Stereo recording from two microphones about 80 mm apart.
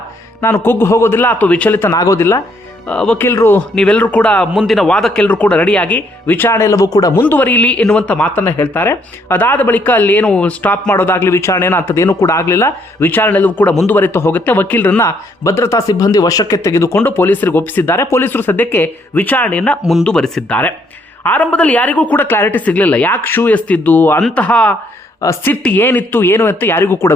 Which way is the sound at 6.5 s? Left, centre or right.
Left.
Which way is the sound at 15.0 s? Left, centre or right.
Left.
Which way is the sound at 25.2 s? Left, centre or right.
Left.